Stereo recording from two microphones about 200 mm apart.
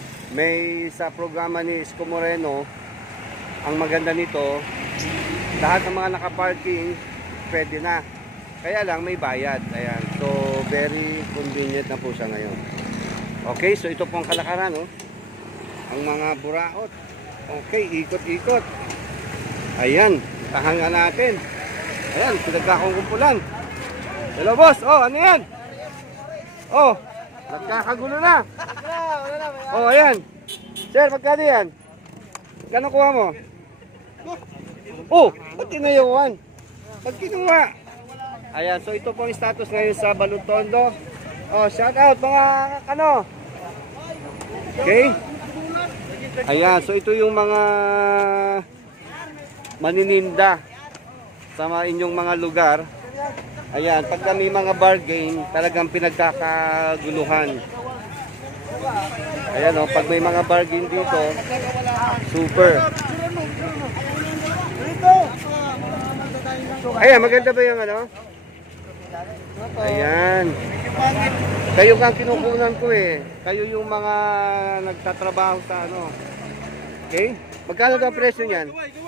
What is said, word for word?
May sa programa ni Isko Moreno, ang maganda nito, lahat ng mga nakaparking pwede na. Kaya lang may bayad. Ayan. So very convenient na po siya ngayon. Okay, so ito pong kalakaran, no? Ang mga buraot. Okay, ikot-ikot. Ayan, tahan nga natin. Ayan, pinagkakungkumpulan. Hello boss, oh ano yan? Oh, nagkakagulo na. Oh, ayan. Sir, magkano yan? Magkano kuha mo? Oh, ba't tinayuan? Pag kinuha. Ayan, so ito pong status ngayon sa Baluntondo. Oh, shout out mga ano. Okay. Ayan, so ito yung mga manininda sa mga inyong mga lugar. Ayan, pag may mga bargain, talagang pinagkakaguluhan. Ayan o, pag may mga bargain dito, super. Ayan, maganda ba yung ano? Ayan. Kayo nga kinukunan ko eh. Kayo yung mga nagtatrabaho sa ano. Okay? Magkano ang presyo niyan?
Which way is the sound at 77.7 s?
25° right (ahead or behind).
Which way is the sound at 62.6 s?
30° right (ahead or behind).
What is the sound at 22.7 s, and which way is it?
Speech, 35° right (ahead or behind).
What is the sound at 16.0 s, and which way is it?
Speech, 50° right (ahead or behind).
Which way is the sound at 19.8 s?
40° right (ahead or behind).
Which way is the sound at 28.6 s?
15° left (ahead or behind).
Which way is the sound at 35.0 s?
30° right (ahead or behind).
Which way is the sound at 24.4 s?
30° right (ahead or behind).